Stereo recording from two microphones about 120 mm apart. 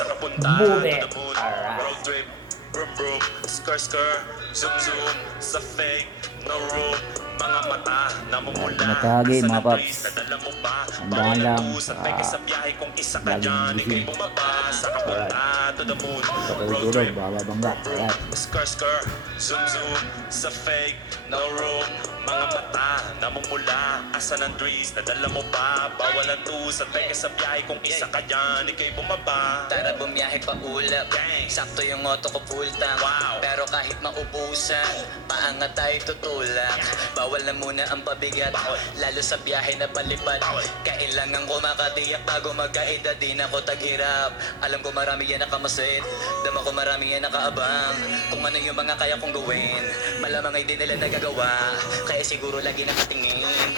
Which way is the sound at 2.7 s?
30° left (ahead or behind).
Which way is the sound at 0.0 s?
30° left (ahead or behind).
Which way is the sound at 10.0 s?
30° left (ahead or behind).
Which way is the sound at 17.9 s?
30° left (ahead or behind).